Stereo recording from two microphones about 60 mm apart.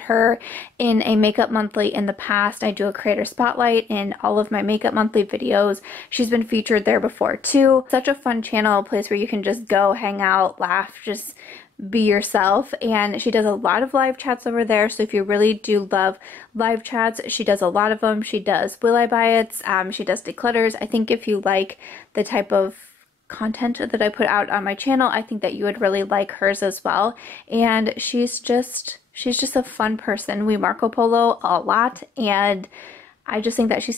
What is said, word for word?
her in a Makeup Monthly in the past. I do a creator spotlight in all of my Makeup Monthly videos. She's been featured there before too. Such a fun channel, a place where you can just go, hang out, laugh, just be yourself. And she does a lot of live chats over there, so if you really do love live chats, she does a lot of them. She does Will I Buy It's, um, she does declutters. I think if you like the type of content that I put out on my channel, I think that you would really like hers as well. And she's just she's just a fun person. We Marco Polo a lot, and I just think that she's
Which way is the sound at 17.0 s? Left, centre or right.
Left.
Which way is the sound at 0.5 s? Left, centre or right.
Left.